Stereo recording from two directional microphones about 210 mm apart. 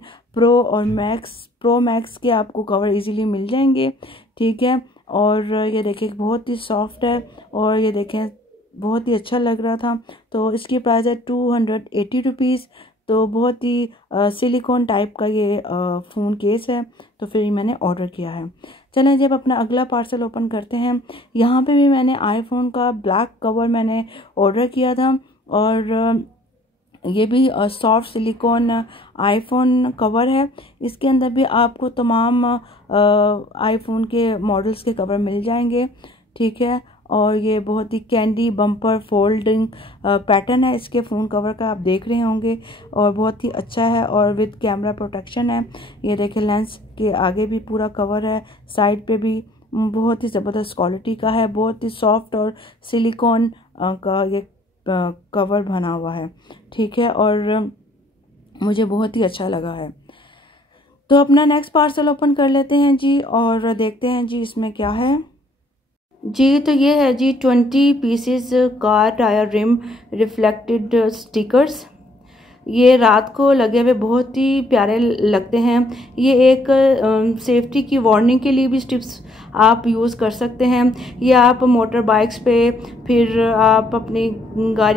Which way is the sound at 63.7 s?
25° left (ahead or behind).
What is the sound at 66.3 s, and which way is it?
Speech, centre (ahead or behind).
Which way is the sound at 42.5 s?
25° left (ahead or behind).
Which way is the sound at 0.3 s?
25° left (ahead or behind).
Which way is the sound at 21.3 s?
25° left (ahead or behind).